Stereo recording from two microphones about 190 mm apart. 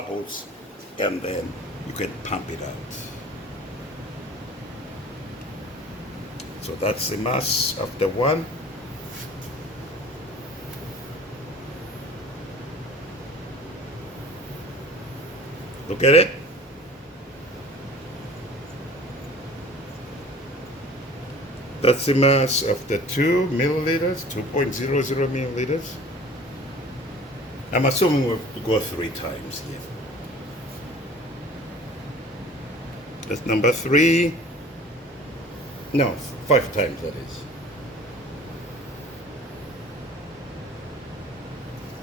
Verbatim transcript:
hose, and then you can pump it out. So that's the mass of the one. Look at it. That's the mass of the two milliliters, two point zero zero milliliters. I'm assuming we'll go three times here. That's number three. No, five times that is.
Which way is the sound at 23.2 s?
45° left (ahead or behind).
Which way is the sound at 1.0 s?
30° left (ahead or behind).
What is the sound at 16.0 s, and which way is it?
Speech, 35° left (ahead or behind).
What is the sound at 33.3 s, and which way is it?
A man's voice, 40° left (ahead or behind).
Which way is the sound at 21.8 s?
30° left (ahead or behind).